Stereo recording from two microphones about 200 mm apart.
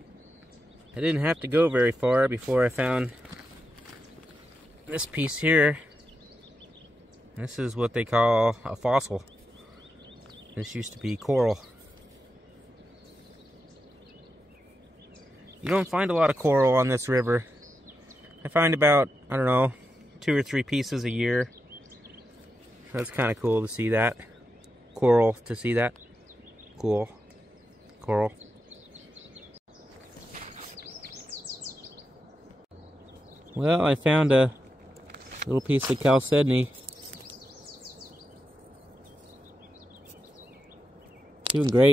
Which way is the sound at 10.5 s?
5° right (ahead or behind).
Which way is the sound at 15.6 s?
5° right (ahead or behind).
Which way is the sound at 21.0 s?
Centre (ahead or behind).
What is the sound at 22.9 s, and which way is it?
Speech, 10° right (ahead or behind).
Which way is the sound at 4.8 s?
5° right (ahead or behind).